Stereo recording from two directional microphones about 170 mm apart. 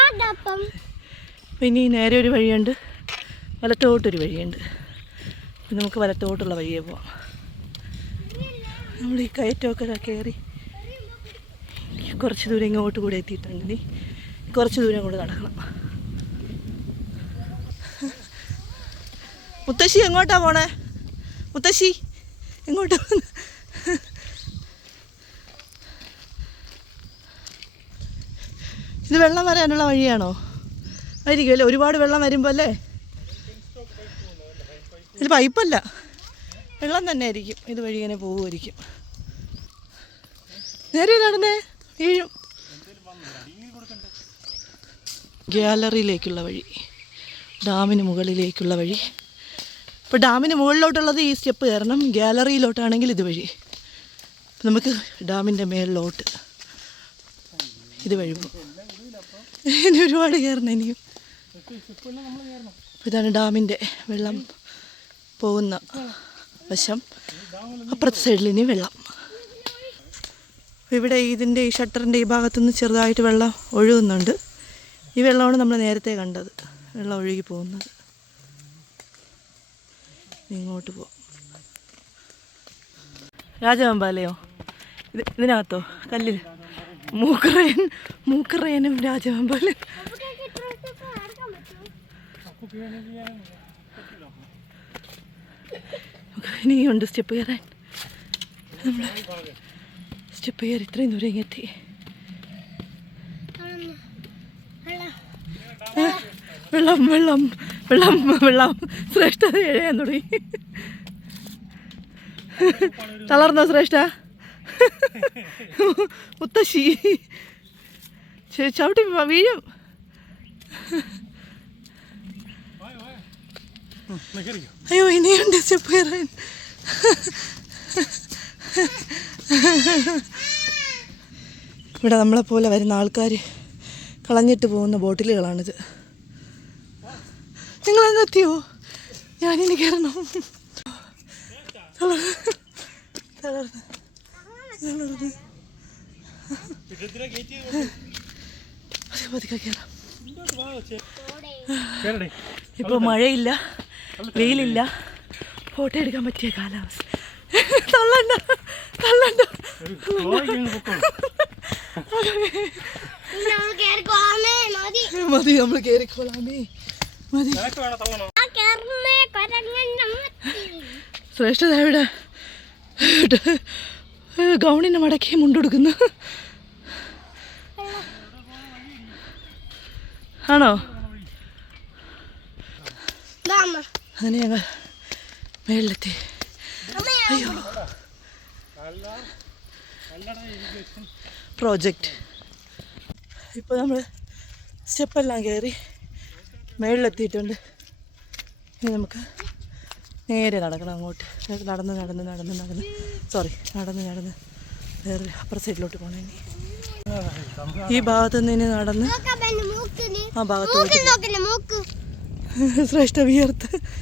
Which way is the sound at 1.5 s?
Centre (ahead or behind).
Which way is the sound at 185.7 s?
Centre (ahead or behind).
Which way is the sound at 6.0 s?
Centre (ahead or behind).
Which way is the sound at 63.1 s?
5° left (ahead or behind).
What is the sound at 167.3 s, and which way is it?
Speech, 20° left (ahead or behind).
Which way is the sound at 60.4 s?
15° left (ahead or behind).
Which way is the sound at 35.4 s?
15° right (ahead or behind).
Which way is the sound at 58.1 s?
10° left (ahead or behind).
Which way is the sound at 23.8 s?
Centre (ahead or behind).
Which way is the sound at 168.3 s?
30° right (ahead or behind).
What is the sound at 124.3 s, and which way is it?
Speech, 25° left (ahead or behind).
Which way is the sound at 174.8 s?
5° right (ahead or behind).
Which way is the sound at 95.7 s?
5° right (ahead or behind).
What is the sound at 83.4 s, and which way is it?
Speech, 5° right (ahead or behind).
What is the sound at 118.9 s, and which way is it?
Speech, centre (ahead or behind).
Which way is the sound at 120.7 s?
Centre (ahead or behind).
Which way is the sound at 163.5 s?
40° right (ahead or behind).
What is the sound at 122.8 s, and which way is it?
Clip-clop, 10° right (ahead or behind).